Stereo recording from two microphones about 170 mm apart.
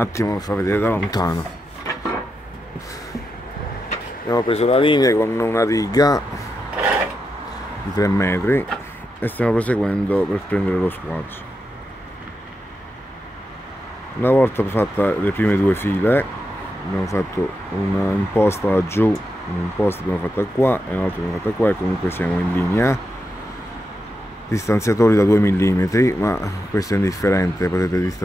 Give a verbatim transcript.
Un attimo, lo fa vedere da lontano. Abbiamo preso la linea con una riga di tre metri e stiamo proseguendo per prendere lo squarcio. Una volta fatta le prime due file, abbiamo fatto una imposta laggiù, un'imposta abbiamo fatta qua e un'altra abbiamo fatta qua, e comunque siamo in linea. Distanziatori da due millimetri, ma questo è indifferente, potete distanziare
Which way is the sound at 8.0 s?
15° left (ahead or behind).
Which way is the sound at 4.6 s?
35° left (ahead or behind).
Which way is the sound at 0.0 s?
20° left (ahead or behind).